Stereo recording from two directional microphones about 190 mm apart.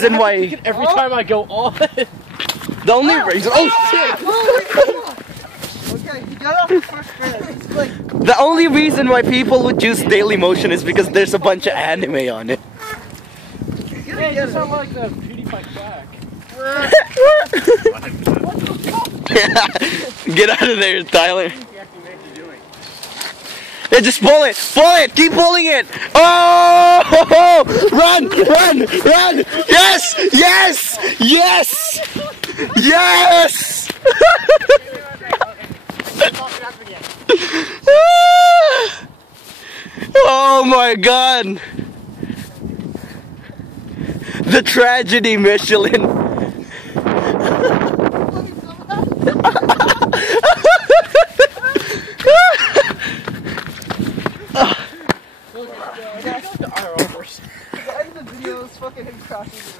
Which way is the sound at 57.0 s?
15° left (ahead or behind).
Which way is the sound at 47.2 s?
5° left (ahead or behind).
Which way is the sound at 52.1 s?
5° right (ahead or behind).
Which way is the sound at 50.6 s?
5° right (ahead or behind).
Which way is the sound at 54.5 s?
25° right (ahead or behind).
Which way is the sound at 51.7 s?
25° right (ahead or behind).